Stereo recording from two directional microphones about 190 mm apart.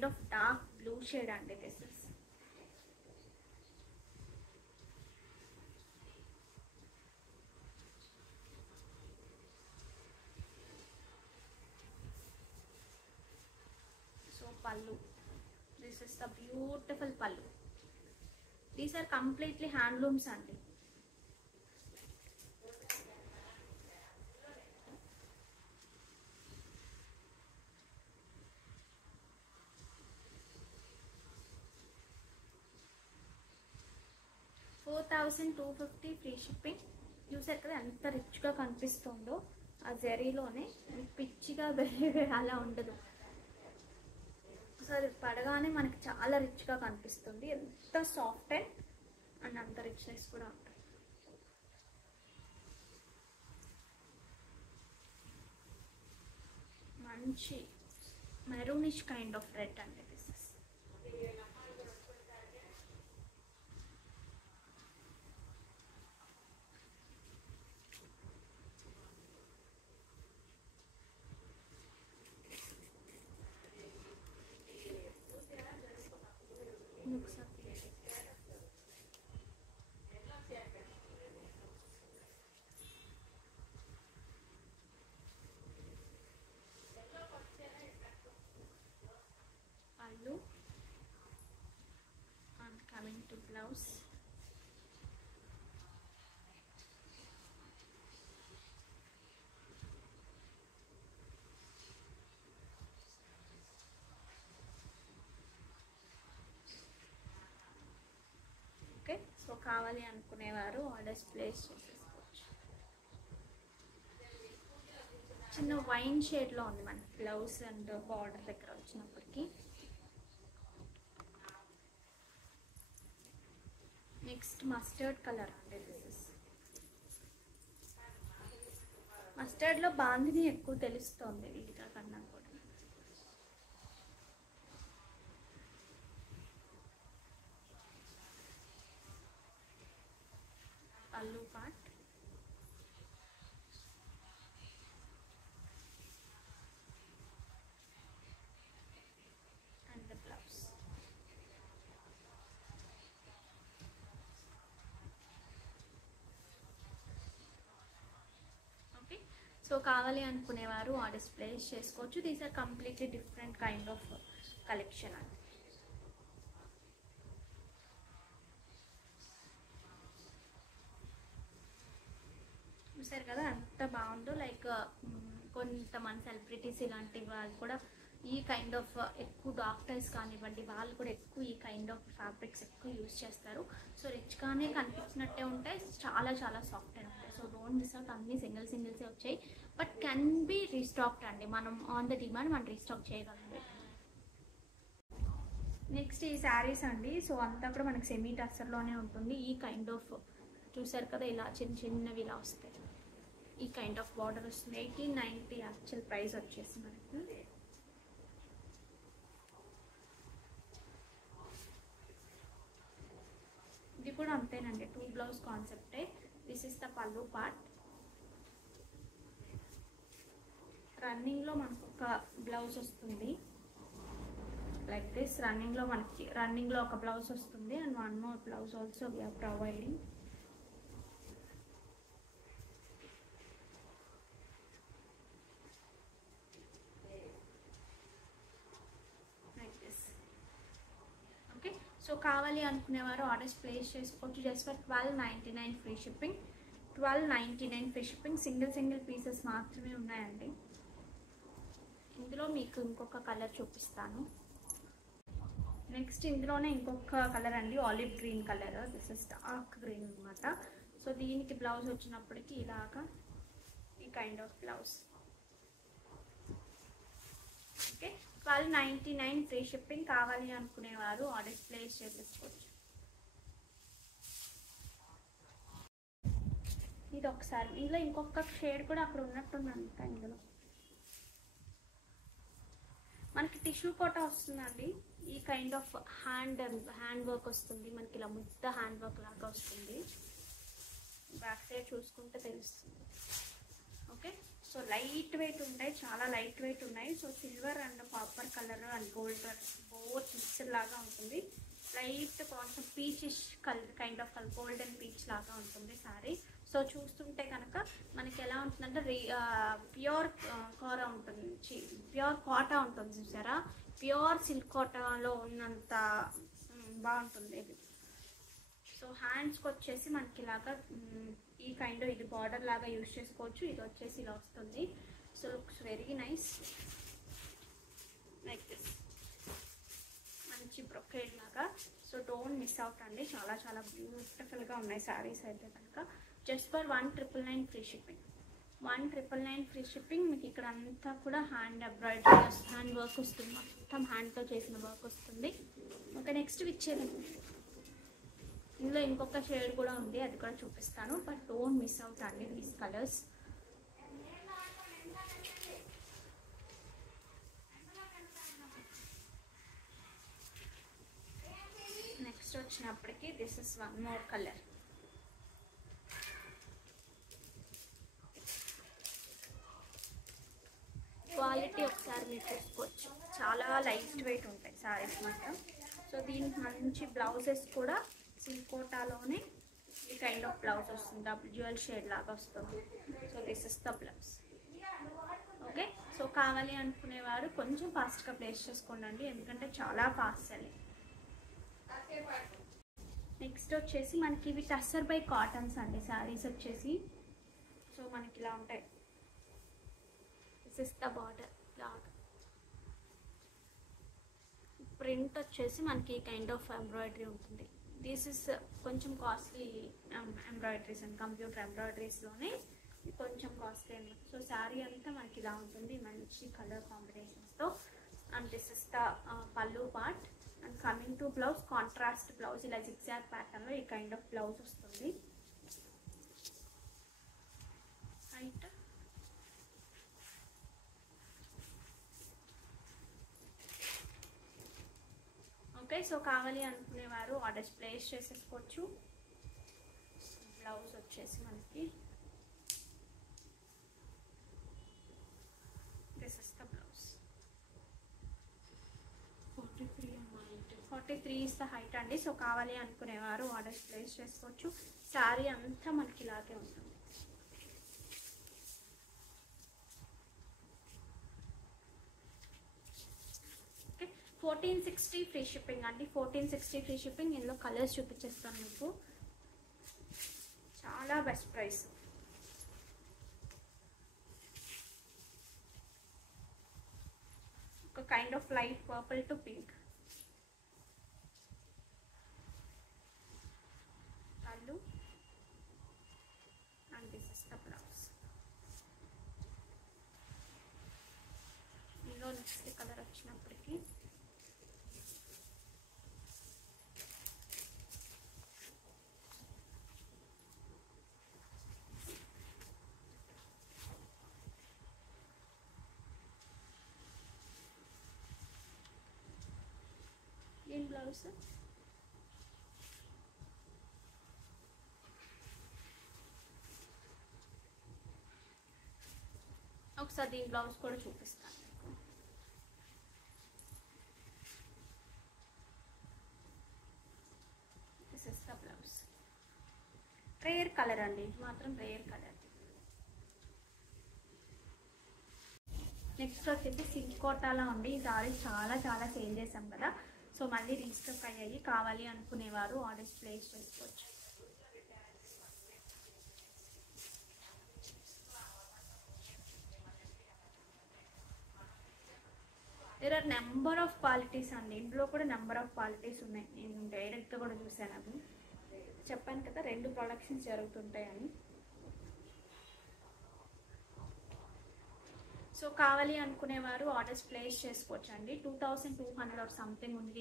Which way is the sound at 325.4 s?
5° left (ahead or behind).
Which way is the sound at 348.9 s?
5° left (ahead or behind).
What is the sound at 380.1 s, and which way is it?
A woman's voice, 5° left (ahead or behind).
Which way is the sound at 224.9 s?
5° left (ahead or behind).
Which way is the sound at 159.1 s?
5° left (ahead or behind).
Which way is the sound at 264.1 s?
10° left (ahead or behind).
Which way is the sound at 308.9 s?
5° left (ahead or behind).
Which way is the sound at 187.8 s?
10° left (ahead or behind).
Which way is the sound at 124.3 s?
5° left (ahead or behind).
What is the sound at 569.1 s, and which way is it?
A woman's voice, 10° left (ahead or behind).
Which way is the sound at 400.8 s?
5° left (ahead or behind).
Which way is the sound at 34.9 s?
10° left (ahead or behind).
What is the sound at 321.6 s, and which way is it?
A woman's voice, 10° left (ahead or behind).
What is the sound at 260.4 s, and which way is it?
A woman's voice, 10° left (ahead or behind).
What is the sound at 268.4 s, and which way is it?
A woman's voice, 10° left (ahead or behind).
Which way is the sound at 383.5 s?
5° left (ahead or behind).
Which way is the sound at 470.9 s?
Centre (ahead or behind).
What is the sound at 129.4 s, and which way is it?
A woman's voice, 5° left (ahead or behind).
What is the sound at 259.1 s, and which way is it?
A woman's voice, 10° left (ahead or behind).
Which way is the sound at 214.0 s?
5° left (ahead or behind).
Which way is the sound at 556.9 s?
10° left (ahead or behind).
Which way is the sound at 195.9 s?
5° left (ahead or behind).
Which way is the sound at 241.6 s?
5° left (ahead or behind).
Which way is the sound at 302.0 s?
10° left (ahead or behind).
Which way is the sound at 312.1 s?
5° left (ahead or behind).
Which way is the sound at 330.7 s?
5° left (ahead or behind).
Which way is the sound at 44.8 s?
10° left (ahead or behind).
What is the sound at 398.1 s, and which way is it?
A woman's voice, 5° left (ahead or behind).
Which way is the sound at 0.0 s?
10° left (ahead or behind).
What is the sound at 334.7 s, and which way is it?
Speech, 5° left (ahead or behind).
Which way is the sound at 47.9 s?
10° left (ahead or behind).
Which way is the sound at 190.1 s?
5° left (ahead or behind).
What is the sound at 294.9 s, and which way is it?
A woman's voice, 5° left (ahead or behind).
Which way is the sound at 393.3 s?
5° left (ahead or behind).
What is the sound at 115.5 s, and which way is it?
A woman's voice, 5° left (ahead or behind).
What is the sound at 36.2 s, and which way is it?
A woman's voice, 10° left (ahead or behind).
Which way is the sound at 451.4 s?
5° left (ahead or behind).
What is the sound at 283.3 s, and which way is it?
A woman's voice, 10° left (ahead or behind).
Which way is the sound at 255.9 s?
10° left (ahead or behind).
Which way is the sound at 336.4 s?
10° left (ahead or behind).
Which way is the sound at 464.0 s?
10° left (ahead or behind).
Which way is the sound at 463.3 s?
15° right (ahead or behind).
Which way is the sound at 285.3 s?
10° left (ahead or behind).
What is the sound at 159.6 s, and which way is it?
A woman's voice, 5° left (ahead or behind).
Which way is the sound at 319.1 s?
10° left (ahead or behind).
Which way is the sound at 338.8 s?
5° left (ahead or behind).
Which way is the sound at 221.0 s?
10° left (ahead or behind).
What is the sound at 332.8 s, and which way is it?
A woman's voice, 5° left (ahead or behind).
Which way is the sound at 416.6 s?
10° left (ahead or behind).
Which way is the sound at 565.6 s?
5° left (ahead or behind).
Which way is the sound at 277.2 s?
5° left (ahead or behind).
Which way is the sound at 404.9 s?
5° left (ahead or behind).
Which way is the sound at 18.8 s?
5° left (ahead or behind).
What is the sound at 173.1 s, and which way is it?
A woman's voice, 5° left (ahead or behind).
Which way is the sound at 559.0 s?
5° left (ahead or behind).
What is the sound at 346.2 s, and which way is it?
A woman's voice, 5° left (ahead or behind).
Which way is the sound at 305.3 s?
5° left (ahead or behind).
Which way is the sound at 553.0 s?
5° left (ahead or behind).